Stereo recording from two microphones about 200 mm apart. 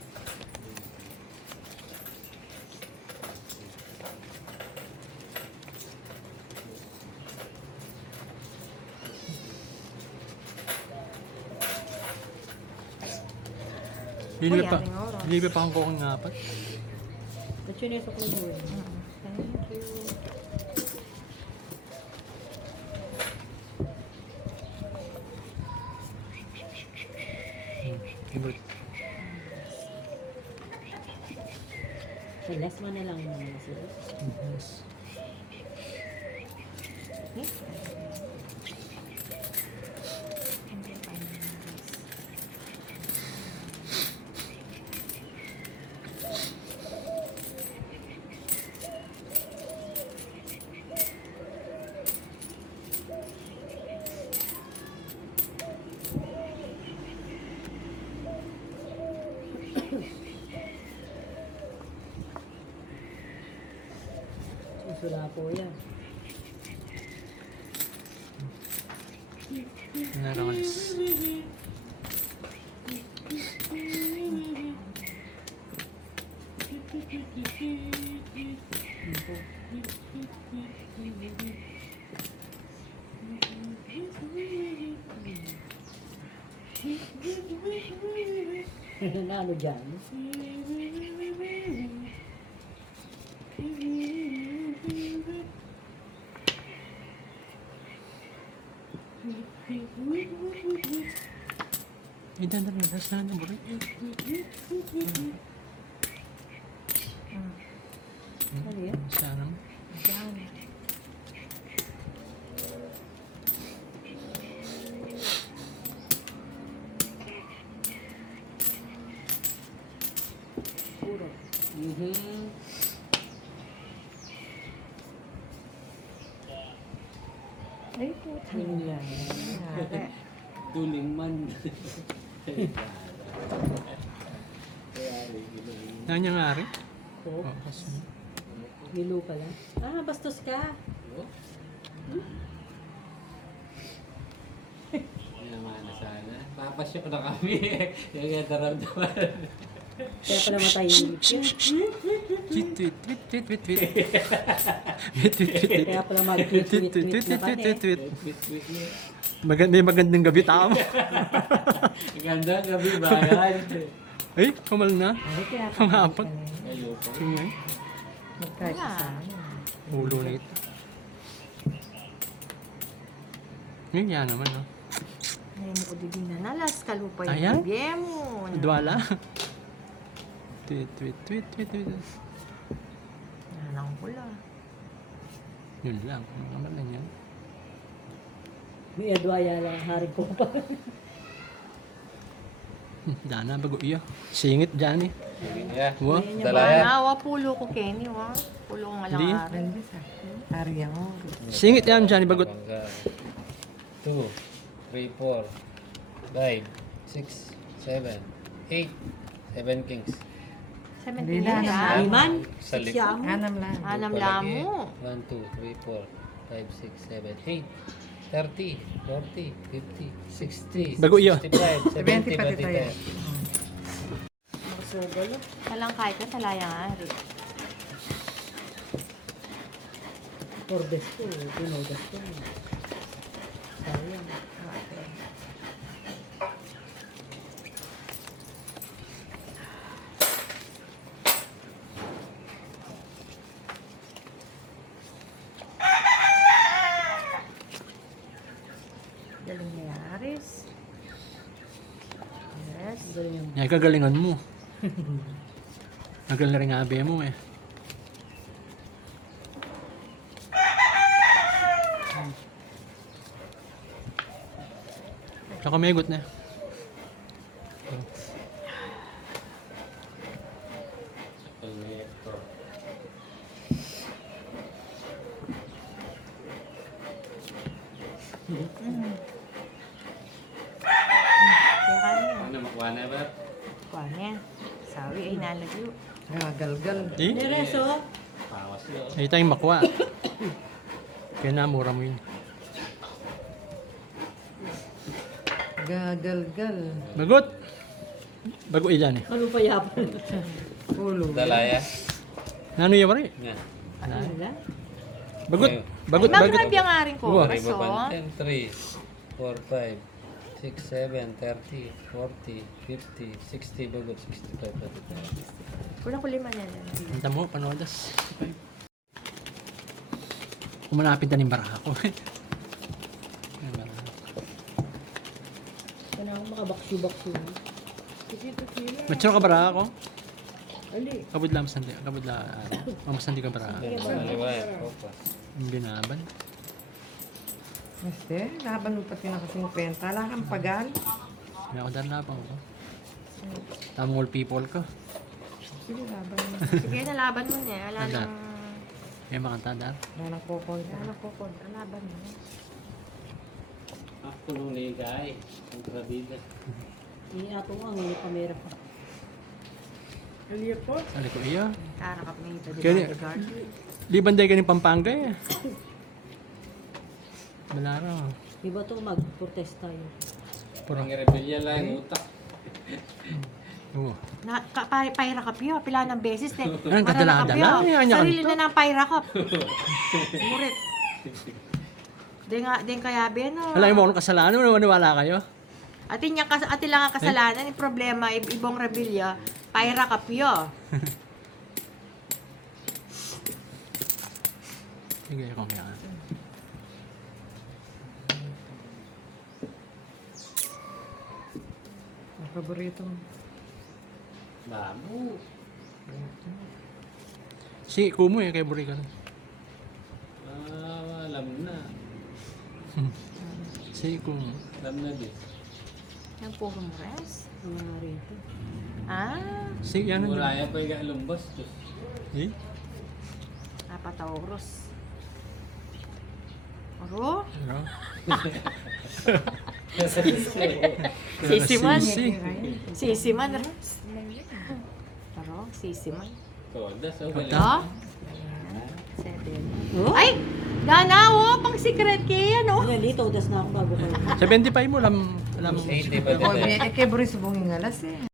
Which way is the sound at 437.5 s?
60° right (ahead or behind).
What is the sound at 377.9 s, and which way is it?
Speech, 60° right (ahead or behind).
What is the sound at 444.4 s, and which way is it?
Speech, 60° right (ahead or behind).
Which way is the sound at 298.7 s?
60° right (ahead or behind).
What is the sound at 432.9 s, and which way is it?
A woman's voice, centre (ahead or behind).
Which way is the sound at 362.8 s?
60° right (ahead or behind).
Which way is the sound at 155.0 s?
60° right (ahead or behind).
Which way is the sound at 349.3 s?
60° right (ahead or behind).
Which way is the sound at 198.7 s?
15° left (ahead or behind).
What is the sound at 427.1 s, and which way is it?
A woman's voice, centre (ahead or behind).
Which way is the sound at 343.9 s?
55° right (ahead or behind).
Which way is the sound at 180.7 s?
60° right (ahead or behind).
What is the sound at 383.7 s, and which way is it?
Speech, 60° right (ahead or behind).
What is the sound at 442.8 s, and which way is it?
A woman's voice, 35° left (ahead or behind).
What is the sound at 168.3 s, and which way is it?
Speech, 5° left (ahead or behind).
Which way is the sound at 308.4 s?
45° left (ahead or behind).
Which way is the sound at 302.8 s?
60° right (ahead or behind).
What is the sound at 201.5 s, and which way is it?
Speech, 55° right (ahead or behind).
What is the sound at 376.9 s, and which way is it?
Speech, 60° right (ahead or behind).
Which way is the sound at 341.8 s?
55° right (ahead or behind).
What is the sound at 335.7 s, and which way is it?
A man's voice, 55° right (ahead or behind).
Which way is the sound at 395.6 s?
60° right (ahead or behind).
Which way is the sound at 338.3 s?
5° left (ahead or behind).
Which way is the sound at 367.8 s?
60° right (ahead or behind).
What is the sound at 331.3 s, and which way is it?
A man's voice, 55° right (ahead or behind).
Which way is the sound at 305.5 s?
60° right (ahead or behind).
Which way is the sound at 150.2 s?
60° right (ahead or behind).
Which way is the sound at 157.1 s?
60° right (ahead or behind).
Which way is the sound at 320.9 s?
55° right (ahead or behind).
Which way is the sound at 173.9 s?
60° right (ahead or behind).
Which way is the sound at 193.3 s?
60° right (ahead or behind).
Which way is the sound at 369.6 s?
30° left (ahead or behind).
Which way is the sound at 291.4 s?
60° right (ahead or behind).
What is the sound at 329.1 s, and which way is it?
Speech, 55° right (ahead or behind).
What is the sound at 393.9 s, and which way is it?
Coin, 30° right (ahead or behind).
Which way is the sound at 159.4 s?
60° right (ahead or behind).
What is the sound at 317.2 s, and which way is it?
Speech, 50° right (ahead or behind).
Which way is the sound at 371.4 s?
25° left (ahead or behind).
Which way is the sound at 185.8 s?
60° right (ahead or behind).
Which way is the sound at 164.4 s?
60° right (ahead or behind).